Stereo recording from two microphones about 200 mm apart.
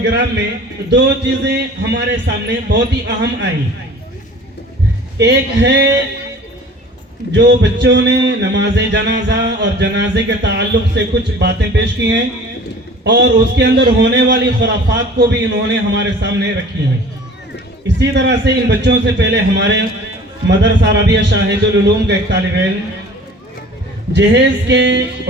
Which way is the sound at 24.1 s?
60° right (ahead or behind).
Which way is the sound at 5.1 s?
60° right (ahead or behind).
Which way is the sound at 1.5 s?
55° right (ahead or behind).